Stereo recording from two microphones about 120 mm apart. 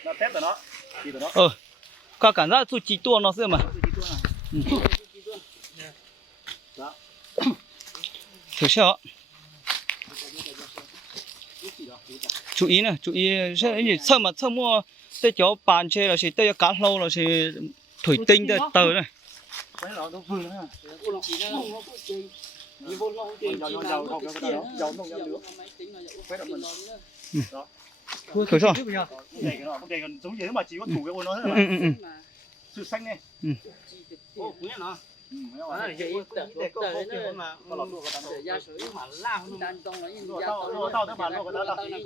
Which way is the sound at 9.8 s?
10° left (ahead or behind).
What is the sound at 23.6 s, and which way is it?
Speech, 20° left (ahead or behind).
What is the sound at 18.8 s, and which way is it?
Zipper, 10° left (ahead or behind).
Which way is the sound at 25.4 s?
65° left (ahead or behind).